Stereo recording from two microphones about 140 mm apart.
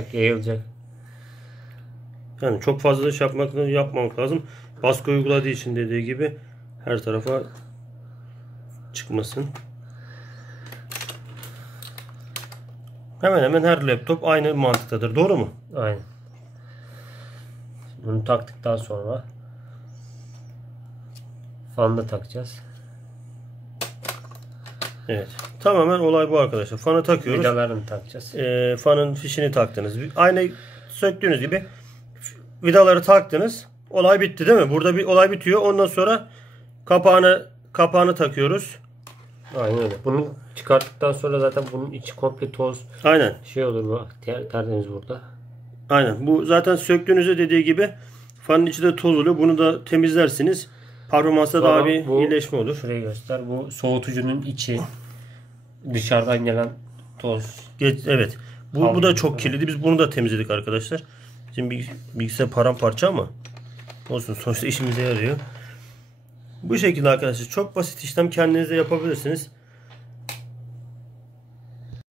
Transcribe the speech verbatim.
yayılacak. Yani çok fazla da şey yapmak, yapmamak lazım. Baskı uyguladığı için dediği gibi her tarafa çıkmasın. Hemen hemen her laptop aynı mantıktadır. Doğru mu? Aynen. Bunu taktıktan sonra fanı da takacağız. Evet. Tamamen olay bu arkadaşlar. Fanı takıyoruz. Vidalarını takacağız. E, fanın fişini taktınız. Aynı söktüğünüz gibi vidaları taktınız. Olay bitti değil mi? Burada bir olay bitiyor. Ondan sonra kapağını kapağını takıyoruz. Aynen öyle. Bunu çıkarttıktan sonra zaten bunun içi komple toz. Aynen. Şey olur bu. Tertemiz burada. Aynen. Bu zaten söktüğünüzde dediği gibi fanın içi de toz oluyor. Bunu da temizlersiniz. Performansta daha bir iyileşme olur. Şurayı göster. Bu soğutucunun içi, dışarıdan gelen toz. Evet. Bu, bu da çok kirliydi. Biz bunu da temizledik arkadaşlar. Bizim bilgisayar paramparça ama olsun. Sonuçta işimize yarıyor. Bu şekilde arkadaşlar. Çok basit işlem, kendiniz de yapabilirsiniz.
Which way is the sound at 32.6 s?
5° left (ahead or behind).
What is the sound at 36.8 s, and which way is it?
Speech, 5° left (ahead or behind).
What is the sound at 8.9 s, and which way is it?
Speech, centre (ahead or behind).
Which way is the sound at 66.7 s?
Centre (ahead or behind).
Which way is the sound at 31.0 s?
5° left (ahead or behind).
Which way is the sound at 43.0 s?
Centre (ahead or behind).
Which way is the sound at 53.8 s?
30° right (ahead or behind).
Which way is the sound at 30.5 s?
10° right (ahead or behind).